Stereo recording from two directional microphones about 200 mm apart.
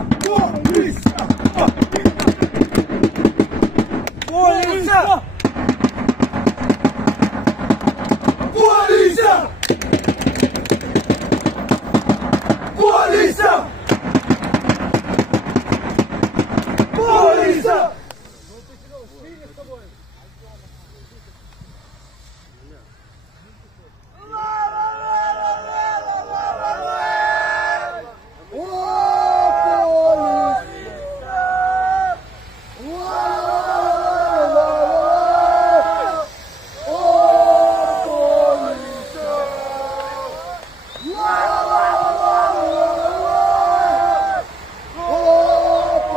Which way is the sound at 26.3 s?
15° right (ahead or behind).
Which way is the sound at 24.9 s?
25° right (ahead or behind).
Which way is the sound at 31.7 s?
10° left (ahead or behind).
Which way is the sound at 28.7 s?
Centre (ahead or behind).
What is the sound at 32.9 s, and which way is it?
Chant, centre (ahead or behind).